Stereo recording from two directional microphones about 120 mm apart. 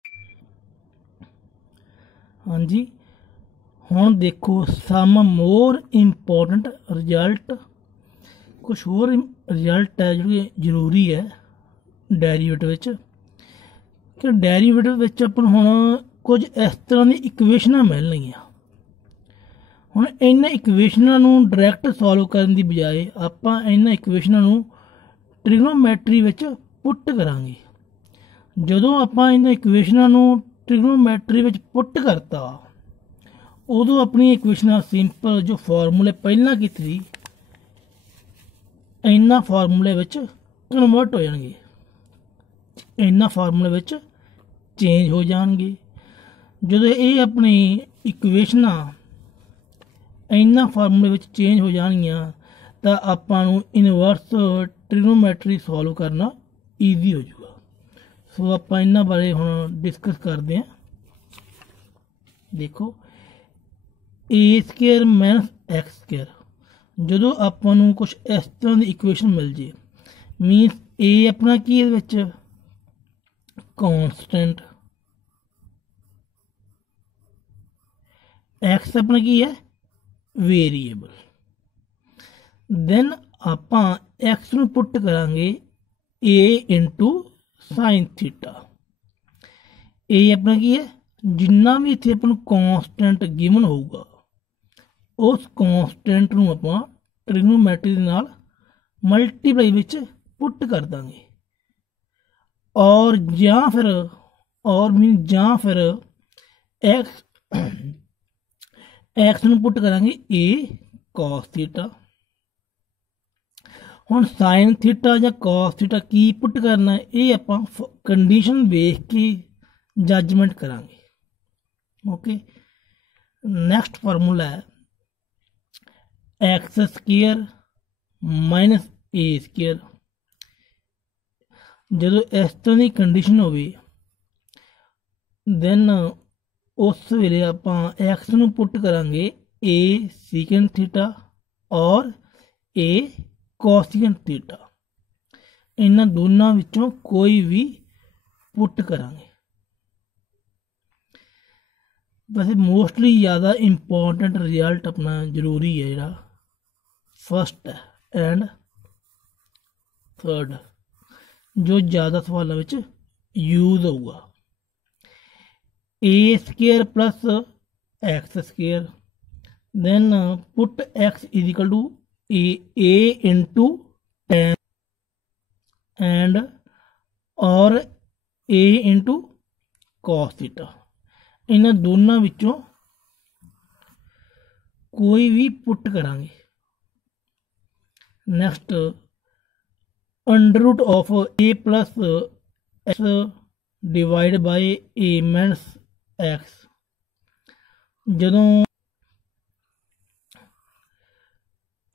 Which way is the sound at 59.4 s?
25° left (ahead or behind).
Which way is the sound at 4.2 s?
35° left (ahead or behind).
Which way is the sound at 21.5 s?
35° left (ahead or behind).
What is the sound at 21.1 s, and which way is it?
Speech, 20° left (ahead or behind).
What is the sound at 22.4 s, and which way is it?
Speech, 30° left (ahead or behind).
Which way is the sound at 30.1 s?
20° left (ahead or behind).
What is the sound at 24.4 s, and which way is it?
A man's voice, 20° left (ahead or behind).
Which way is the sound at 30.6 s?
30° left (ahead or behind).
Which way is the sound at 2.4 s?
35° left (ahead or behind).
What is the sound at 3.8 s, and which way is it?
Speech, 25° left (ahead or behind).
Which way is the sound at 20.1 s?
35° left (ahead or behind).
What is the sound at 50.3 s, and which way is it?
Speech, 35° left (ahead or behind).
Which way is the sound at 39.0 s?
35° left (ahead or behind).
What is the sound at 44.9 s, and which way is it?
Speech, 40° left (ahead or behind).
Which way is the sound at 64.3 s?
35° left (ahead or behind).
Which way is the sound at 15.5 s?
20° left (ahead or behind).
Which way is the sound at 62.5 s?
35° left (ahead or behind).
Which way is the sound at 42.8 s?
35° left (ahead or behind).